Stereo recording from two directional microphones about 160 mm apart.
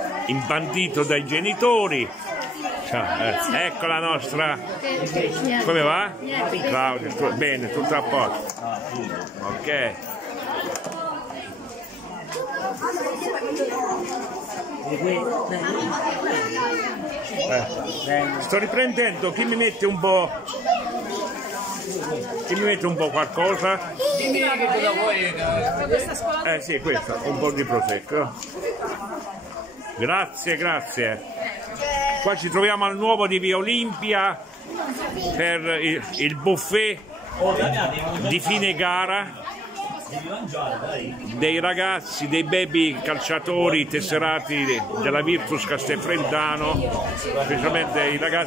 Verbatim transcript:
imbandito dai genitori. Ciao, eh. Ecco la nostra. Come va? Claudia, tu... bene, tutto a posto. Ok. Eh. Sto riprendendo, chi mi mette un po'. Chi mi mette un po' qualcosa? Dimmi che te la vuoi. Eh sì, questo, un po' di prosecco. Grazie, grazie. Qua ci troviamo al nuovo di Via Olimpia per il, il buffet di fine gara dei ragazzi, dei baby calciatori tesserati della Virtus Castelfreddano, specialmente i ragazzi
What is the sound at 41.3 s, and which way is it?
A man's voice, 5° right (ahead or behind).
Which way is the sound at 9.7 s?
10° right (ahead or behind).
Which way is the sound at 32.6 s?
5° right (ahead or behind).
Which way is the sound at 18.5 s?
20° right (ahead or behind).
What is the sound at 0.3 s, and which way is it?
Speech, centre (ahead or behind).